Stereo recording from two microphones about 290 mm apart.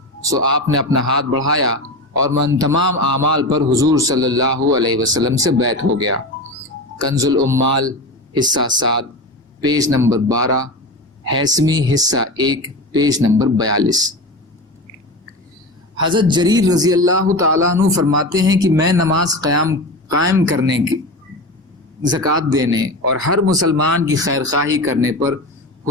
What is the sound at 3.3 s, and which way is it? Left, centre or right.
A man's voice, centre.